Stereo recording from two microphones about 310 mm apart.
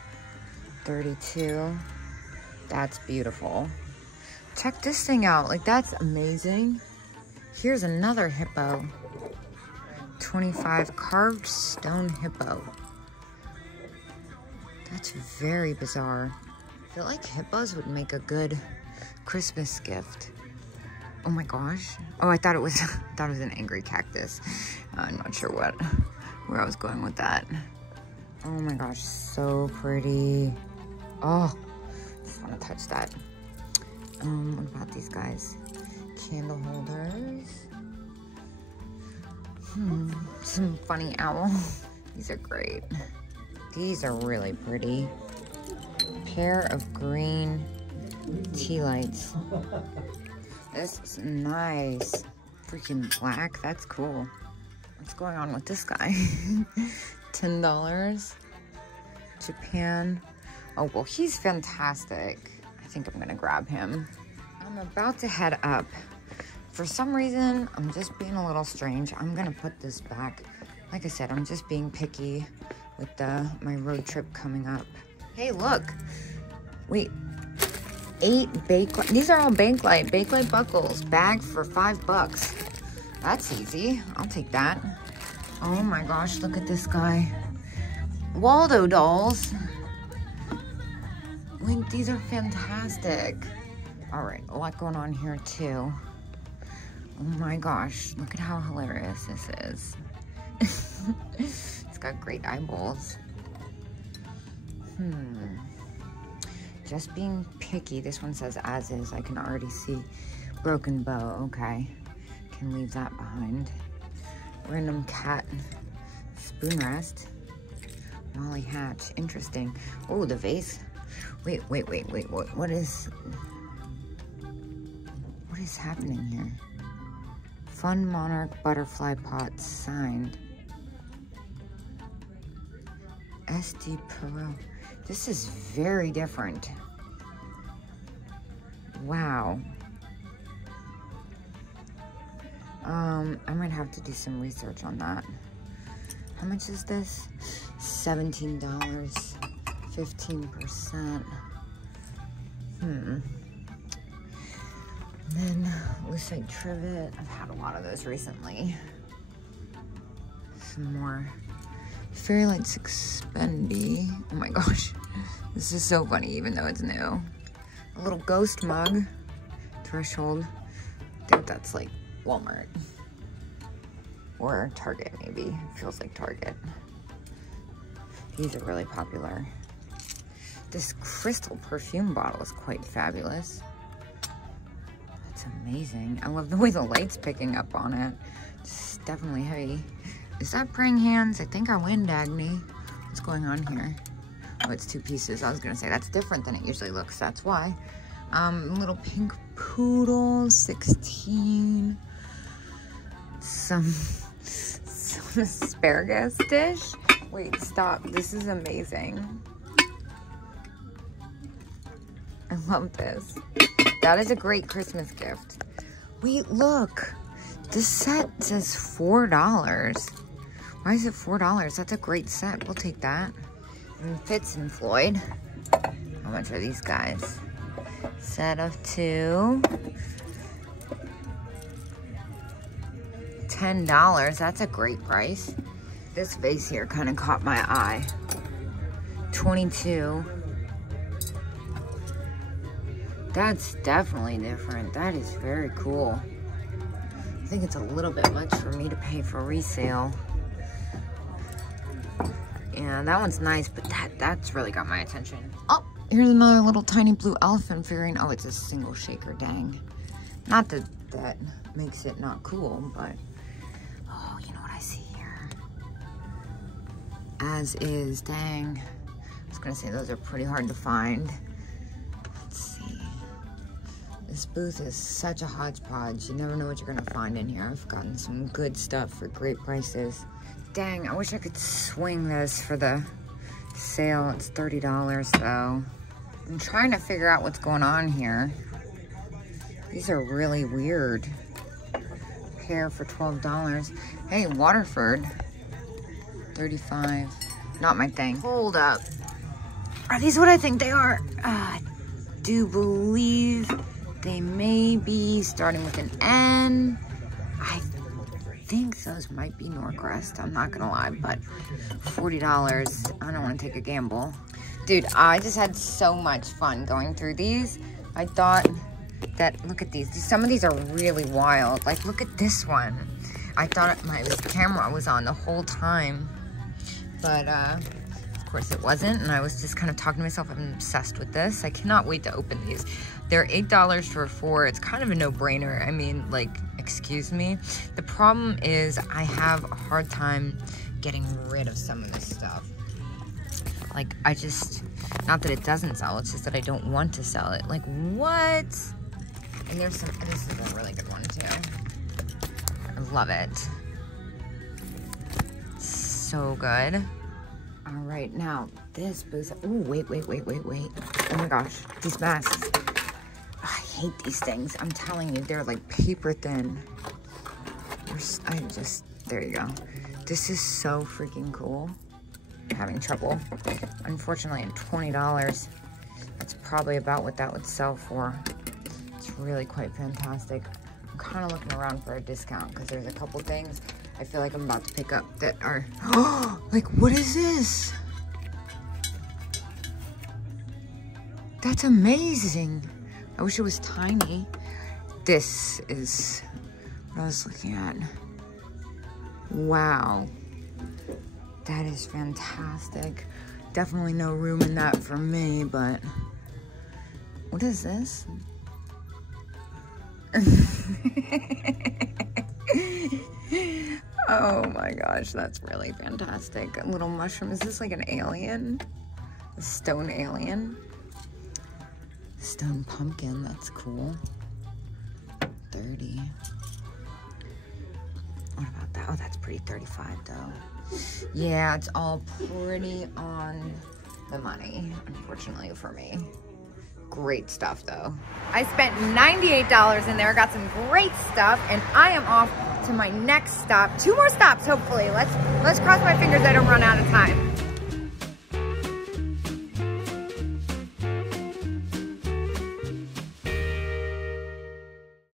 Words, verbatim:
thirty-two. That's beautiful. Check this thing out. Like, that's amazing. Here's another hippo. twenty-five, carved stone hippo. That's very bizarre. I feel like hippos would make a good Christmas gift. Oh my gosh. Oh, I thought it was, I thought it was an angry cactus. I'm not sure what, where I was going with that. Oh my gosh, so pretty. Oh, just want to touch that. Um, what about these guys? Candle holders. Hmm, some funny owl. These are great. These are really pretty. Pair of green tea lights. This is nice. Freaking black, that's cool. What's going on with this guy? ten dollars. Japan. Oh, well, he's fantastic. I think I'm gonna grab him. I'm about to head up. For some reason, I'm just being a little strange. I'm gonna put this back. Like I said, I'm just being picky with the, my road trip coming up. Hey, look. Wait. Eight Bakelite. These are all Bakelite. Bakelite buckles. Bag for five bucks. That's easy. I'll take that. Oh my gosh, look at this guy. Waldo dolls. Like, these are fantastic. All right, a lot going on here too. Oh my gosh, look at how hilarious this is. It's got great eyeballs. Hmm. Just being picky. This one says as is. I can already see broken bow. Okay. Can leave that behind. Random cat spoon rest. Molly Hatch. Interesting. Oh, the vase. Wait, wait, wait, wait. What, what is... What is happening here? Fun Monarch Butterfly Pot signed. S D Perot. This is very different. Wow. Um, I might have to do some research on that. How much is this? seventeen dollars. fifteen percent. Hmm. And then lucite trivet. I've had a lot of those recently. Some more Fairy Light Suspendy. Oh my gosh. This is so funny even though it's new. A little ghost mug. Threshold. I think that's like Walmart. Or Target maybe. Feels like Target. These are really popular. This crystal perfume bottle is quite fabulous. That's amazing. I love the way the light's picking up on it. It's definitely heavy. Is that Praying Hands? I think I win, Dagny. What's going on here? Oh, it's two pieces. I was gonna say that's different than it usually looks. That's why. Um, little pink poodle, sixteen. Some, some asparagus dish. Wait, stop. This is amazing. I love this. That is a great Christmas gift. Wait, look. This set says four dollars. Why is it four dollars? That's a great set. We'll take that. And Fitz and Floyd. How much are these guys? Set of two. ten dollars, that's a great price. This vase here kind of caught my eye. twenty-two. That's definitely different. That is very cool. I think it's a little bit much for me to pay for resale. Yeah, that one's nice, but that that's really got my attention. Oh, here's another little tiny blue elephant figurine. Oh, it's a single shaker, dang. Not that that makes it not cool, but oh, you know what I see here? As is, dang. I was gonna say those are pretty hard to find. Let's see. This booth is such a hodgepodge. You never know what you're gonna find in here. I've gotten some good stuff for great prices. Dang, I wish I could swing this for the sale. It's thirty dollars though. I'm trying to figure out what's going on here. These are really weird. Pair for twelve dollars. Hey, Waterford, thirty-five. Not my thing. Hold up. Are these what I think they are? Uh, I do believe they may be starting with an N. I think those might be Norcrest. I'm not gonna lie, but forty dollars. I don't want to take a gamble. Dude, I just had so much fun going through these. I thought that, look at these. Some of these are really wild. Like, look at this one. I thought my camera was on the whole time, but uh, of course it wasn't. And I was just kind of talking to myself. I'm obsessed with this. I cannot wait to open these. They're eight dollars for four. It's kind of a no-brainer. I mean, like, excuse me. The problem is I have a hard time getting rid of some of this stuff. Like, I just, not that it doesn't sell, it's just that I don't want to sell it. Like, what? And there's some, this is a really good one too. I love it. So good. All right, now this booth, oh, wait, wait, wait, wait, wait. Oh my gosh, these masks. I hate these things. I'm telling you, they're like paper thin. I just, there you go. This is so freaking cool. I'm having trouble. Unfortunately, at twenty dollars, that's probably about what that would sell for. It's really quite fantastic. I'm kind of looking around for a discount because there's a couple things I feel like I'm about to pick up that are, oh, like, what is this? That's amazing. I wish it was tiny. This is what I was looking at. Wow. That is fantastic. Definitely no room in that for me, but what is this? Oh my gosh, that's really fantastic. A little mushroom. Is this like an alien? A stone alien? Stone pumpkin, that's cool. thirty. What about that? Oh, that's pretty. thirty-five though. Yeah, it's all pretty on the money, unfortunately for me. Great stuff though. I spent ninety-eight dollars in there, got some great stuff, and I am off to my next stop. Two more stops, hopefully. Let's let's cross my fingers I don't run out of time.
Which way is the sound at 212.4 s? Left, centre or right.
Centre.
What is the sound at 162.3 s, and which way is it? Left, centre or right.
Speech, centre.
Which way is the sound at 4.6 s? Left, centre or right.
Centre.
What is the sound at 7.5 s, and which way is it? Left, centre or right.
Speech, centre.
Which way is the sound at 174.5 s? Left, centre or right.
Centre.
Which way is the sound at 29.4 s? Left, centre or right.
Centre.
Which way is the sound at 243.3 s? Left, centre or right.
Centre.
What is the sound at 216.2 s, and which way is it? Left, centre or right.
Speech, centre.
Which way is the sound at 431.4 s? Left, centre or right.
Centre.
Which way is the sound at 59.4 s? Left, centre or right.
Centre.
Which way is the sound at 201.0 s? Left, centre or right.
Left.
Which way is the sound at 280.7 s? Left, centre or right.
Centre.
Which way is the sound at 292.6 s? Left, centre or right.
Centre.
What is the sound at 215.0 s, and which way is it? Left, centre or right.
Speech, centre.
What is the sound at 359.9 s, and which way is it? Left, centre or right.
Speech, centre.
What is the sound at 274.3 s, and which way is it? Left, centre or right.
Speech, centre.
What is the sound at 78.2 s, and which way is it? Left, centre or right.
Speech, centre.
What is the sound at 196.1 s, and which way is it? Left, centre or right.
Speech, centre.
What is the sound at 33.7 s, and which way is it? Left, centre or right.
Music, centre.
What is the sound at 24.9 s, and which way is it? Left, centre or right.
Speech, centre.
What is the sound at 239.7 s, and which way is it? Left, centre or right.
Speech, centre.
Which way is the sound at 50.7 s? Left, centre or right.
Centre.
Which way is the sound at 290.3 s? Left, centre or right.
Centre.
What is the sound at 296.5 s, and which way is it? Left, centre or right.
Speech, centre.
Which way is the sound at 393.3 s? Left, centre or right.
Centre.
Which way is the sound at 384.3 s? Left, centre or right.
Centre.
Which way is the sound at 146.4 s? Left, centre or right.
Centre.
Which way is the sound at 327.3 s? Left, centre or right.
Left.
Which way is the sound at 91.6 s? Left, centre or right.
Centre.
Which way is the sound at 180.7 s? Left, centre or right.
Centre.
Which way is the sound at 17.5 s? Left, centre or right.
Centre.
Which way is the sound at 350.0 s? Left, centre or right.
Left.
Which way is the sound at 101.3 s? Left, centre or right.
Centre.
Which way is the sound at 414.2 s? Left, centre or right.
Centre.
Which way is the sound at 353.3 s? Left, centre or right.
Centre.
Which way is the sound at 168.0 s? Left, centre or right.
Centre.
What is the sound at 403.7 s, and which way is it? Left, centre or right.
Speech, centre.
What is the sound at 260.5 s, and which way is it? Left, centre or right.
A woman's voice, centre.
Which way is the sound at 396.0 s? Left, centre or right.
Left.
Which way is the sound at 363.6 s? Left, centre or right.
Centre.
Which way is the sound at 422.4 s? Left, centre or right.
Centre.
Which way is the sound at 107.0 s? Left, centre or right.
Centre.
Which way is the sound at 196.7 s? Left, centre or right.
Centre.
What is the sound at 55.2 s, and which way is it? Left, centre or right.
Speech, centre.